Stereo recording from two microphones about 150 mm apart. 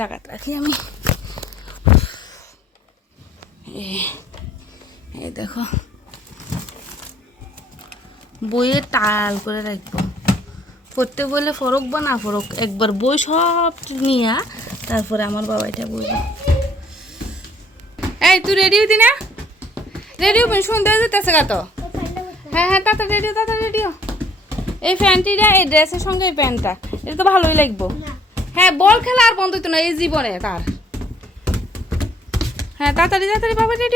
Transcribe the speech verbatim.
লাগাত রাখি আমি। এই দেখো বইয়ে টাল করে রাখবো, পড়তে বলে ফরক বা না ফরক একবার বই সব নিয়ে তারপরে আমার বাবাইটা বলবো। এই তুই রেডি হইতি না? রেডি হবেন সন্ধ্যা যেতেছে গা তো। হ্যাঁ হ্যাঁ তাড়াতাড়ি রেডিও তাড়াতাড়ি রেডিও। এই প্যান্টিটা এই ড্রেসের সঙ্গে এই প্যান্টটা এটা তো ভালোই লাগবো। হ্যাঁ বল খেলা আর বন্ধ হইতো না এই জীবনে তার। হ্যাঁ তাড়াতাড়ি তাড়াতাড়ি বাবা রেডি।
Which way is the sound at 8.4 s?
35° left (ahead or behind).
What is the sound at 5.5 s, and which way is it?
Speech, 45° left (ahead or behind).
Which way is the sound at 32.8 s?
5° right (ahead or behind).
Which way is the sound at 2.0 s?
30° left (ahead or behind).